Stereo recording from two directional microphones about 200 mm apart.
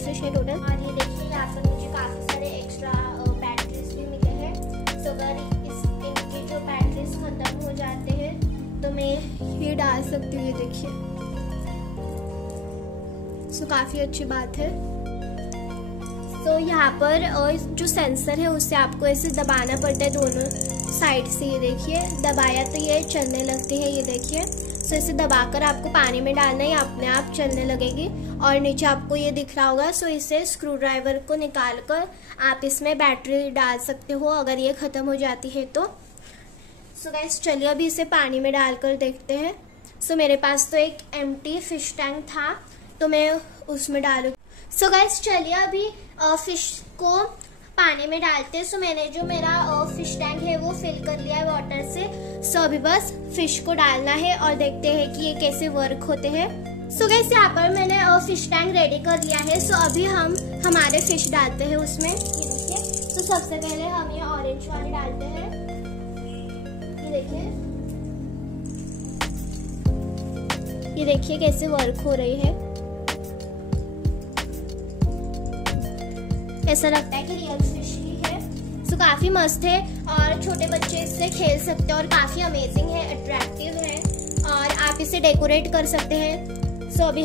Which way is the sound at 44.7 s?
65° left (ahead or behind).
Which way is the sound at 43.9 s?
45° left (ahead or behind).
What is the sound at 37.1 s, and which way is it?
A woman's voice, 65° left (ahead or behind).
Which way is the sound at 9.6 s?
45° left (ahead or behind).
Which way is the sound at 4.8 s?
Centre (ahead or behind).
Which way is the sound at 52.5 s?
45° left (ahead or behind).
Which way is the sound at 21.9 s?
40° left (ahead or behind).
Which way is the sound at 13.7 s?
45° left (ahead or behind).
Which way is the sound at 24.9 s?
40° left (ahead or behind).